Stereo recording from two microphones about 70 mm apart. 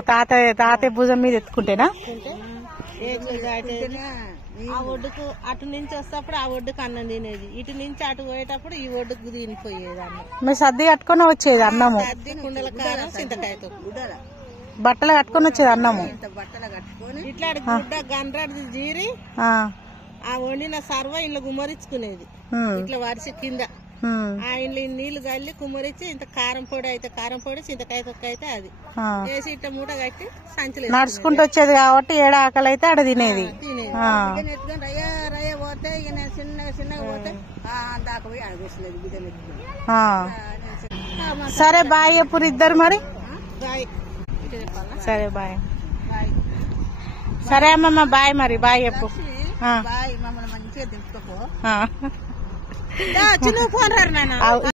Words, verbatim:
తాత తాత భుజం మీద ఎత్తుకుంటేనా ఆ ఒడ్డుకు అటు నుంచి వస్తేప్పుడు ఆ ఒడ్డుకు అన్నం తినేది, ఇటు నుంచి అటు పోయేటప్పుడు ఈ ఒడ్డుకు తినిపోయేది అన్నం. మీరు సర్ది కట్టుకుని వచ్చేది అన్నము, సర్ది కుండల కారం చింతకాయతో బట్టలు కట్టుకుని వచ్చేది అన్నము. బట్టలు కట్టుకొని ఇట్లా గుడ్డ గండ్రాడి జీరి ఆ వండిన సర్వ ఇళ్ళ గుమ్మరించుకునేది, ఇట్లా వరిసి కింద ఆ ఇంట్లో నీళ్లు గల్లి కుమ్మరించి ఇంత కారం పొడి అయితే కారం పొడి చింతకాయ తొక్క అయితే అది వేసి ఇట్లా మూట కట్టి సంచలు నడుచుకుంటూ వచ్చేది కాబట్టి ఏడ ఆకలి అయితే ఆడ తినేది. ఎత్తుకొని రయ్య రయ్య పోతే ఇక నేను చిన్నగా చిన్నగా పోతే దాకా పోయి ఆడ కూర్చునేది బిడ్డలు ఎత్తుకొని. సరే బాయ్ ఎప్పుడు ఇద్దరు మరి. బాయ్. సరే బాయ్. సరే అమ్మమ్మ బాయ్ మరి. బాయ్ చెప్పు. బాయ్. మమ్మల్ని మంచిగా దింపుకోపో.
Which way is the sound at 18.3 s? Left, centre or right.
Left.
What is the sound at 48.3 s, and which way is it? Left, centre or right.
A man's voice, centre.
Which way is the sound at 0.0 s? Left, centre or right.
Centre.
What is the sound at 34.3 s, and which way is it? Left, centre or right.
A man's voice, left.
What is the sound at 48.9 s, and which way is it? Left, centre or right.
Speech, left.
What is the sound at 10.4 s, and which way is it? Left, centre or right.
Speech, left.